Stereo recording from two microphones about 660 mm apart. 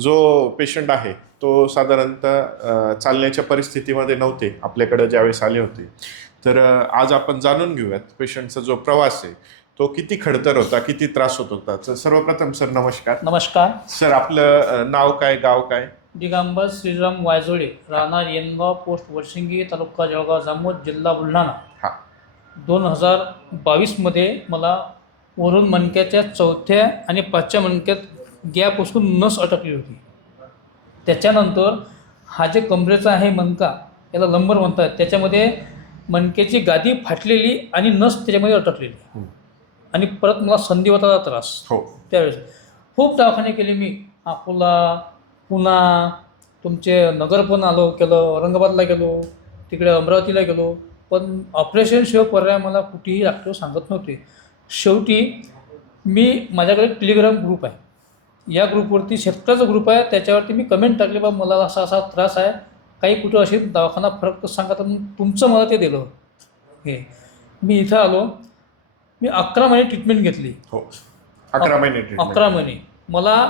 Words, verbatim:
जो पेशंट आहे तो साधारणतः चालण्याच्या परिस्थितीमध्ये नव्हते आपल्याकडे ज्यावेळेस आले होते. तर आज आपण जाणून घेऊयात पेशंटचा जो प्रवास आहे तो किती खडतर होता, किती त्रास होत होता. तर सर्वप्रथम सर नमस्कार. नमस्कार सर, आपलं नाव काय, गाव काय? दिगंबर श्रीराम वायजोडे, राहणार येनगाव, पोस्ट वरशिंगी, तालुका जळगाव जामोद, जिल्हा बुलढाणा. हा दोन हजार बावीसमध्ये मला वरून मणक्याच्या चौथ्या आणि पाचव्या मणक्यात गॅप असून नस अटकली होती. त्याच्यानंतर हा जे कमरेचा आहे मणका, याला लंबर म्हणतात, त्याच्यामध्ये मणक्याची गादी फाटलेली आणि नस त्याच्यामध्ये अटकलेली आणि परत मला संधिवाताचा त्रास. हो त्यावेळेस खूप दवाखाने केले मी, अकोला, पुणा, तुमचे नगर पण आलो केलं, औरंगाबादला गेलो, तिकडे अमरावतीला गेलो, पण ऑपरेशनशिवाय पर्याय मला कुठेही डॉक्टर सांगत नव्हते. शेवटी मी माझ्याकडे टेलिग्राम ग्रुप आहे, या ग्रुपवरती शेतकऱ्याचा ग्रुप आहे, त्याच्यावरती मी कमेंट टाकले बा मला असा असा त्रास आहे, काही कुठं अशी दवाखाना फरक तर सांगा. तर तुमचं मला ते दिलं हे. मी इथं आलो, मी अकरा महिने ट्रीटमेंट घेतली. हो अकरा महिने अकरा महिने मला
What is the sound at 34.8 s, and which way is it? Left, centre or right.
Speech, left.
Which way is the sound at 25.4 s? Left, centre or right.
Left.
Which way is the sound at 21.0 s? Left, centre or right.
Left.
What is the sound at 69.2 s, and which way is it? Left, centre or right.
Speech, left.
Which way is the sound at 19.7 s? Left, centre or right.
Left.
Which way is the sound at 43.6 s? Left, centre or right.
Left.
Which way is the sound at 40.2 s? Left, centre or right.
Left.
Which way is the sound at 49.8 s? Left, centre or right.
Left.